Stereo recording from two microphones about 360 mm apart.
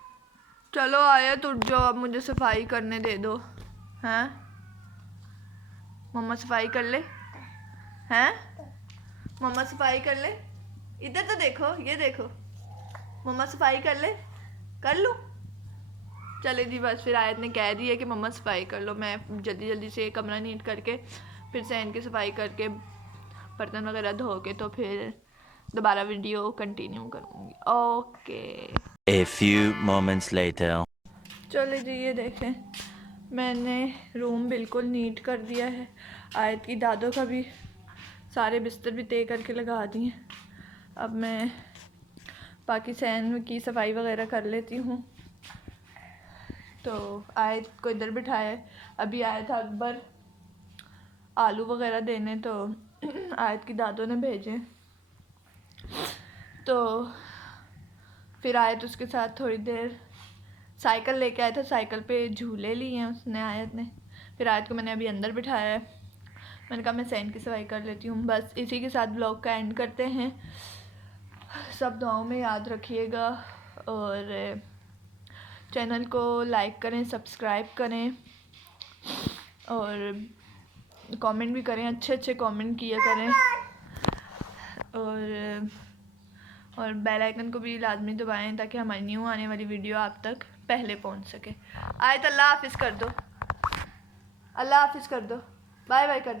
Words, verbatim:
चलो आयत उठ जाओ, अब मुझे सफाई करने दे दो। हैं मम्मा सफाई कर ले, हैं मम्मा सफाई कर ले। इधर तो देखो, ये देखो, मम्मा सफाई कर ले। कर लूँ? चले जी, बस फिर आयत ने कह दी है कि मम्मा सफाई कर लो। मैं जल्दी जल्दी से कमरा नीट करके फिर सहन की सफाई करके बर्तन वगैरह धो के तो फिर दोबारा वीडियो कंटिन्यू करूँगी। Okay. A few moments later. चलो जी, ये देखें मैंने रूम बिल्कुल नीट कर दिया है। आयत की दादों का भी सारे बिस्तर भी तय करके लगा दिए। अब मैं बाकी सहन की सफाई वगैरह कर लेती हूँ। तो आयत को इधर बिठाया है। अभी आया था अकबर आलू वगैरह देने, तो आयत की दादों ने भेजे, तो फिर आयत उसके साथ थोड़ी देर साइकिल लेके आया था। साइकिल पे झूले लिए हैं उसने, आयत ने। फिर आयत को मैंने अभी अंदर बिठाया है। मैंने कहा मैं सहन की सफाई कर लेती हूँ। बस इसी के साथ ब्लॉग का एंड करते हैं। सब दुआओं में याद रखिएगा और चैनल को लाइक करें, सब्सक्राइब करें और कमेंट भी करें। अच्छे अच्छे कमेंट किया करें और और बेल आइकन को भी लाजमी दबाएं ताकि हमारी न्यू आने वाली वीडियो आप तक पहले पहुंच सके। आयत अल्लाह हाफिज़ कर दो, अल्लाह हाफिज़ कर दो, बाय बाय कर दो।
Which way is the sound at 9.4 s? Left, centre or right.
Centre.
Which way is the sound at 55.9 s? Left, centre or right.
Centre.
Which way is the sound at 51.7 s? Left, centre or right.
Centre.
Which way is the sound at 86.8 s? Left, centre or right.
Centre.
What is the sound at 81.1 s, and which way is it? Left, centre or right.
A woman's voice, centre.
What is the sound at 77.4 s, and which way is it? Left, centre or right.
A woman's voice, centre.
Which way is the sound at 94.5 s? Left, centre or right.
Centre.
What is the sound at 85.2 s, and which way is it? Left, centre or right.
A woman's voice, centre.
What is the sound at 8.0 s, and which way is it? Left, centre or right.
Speech, centre.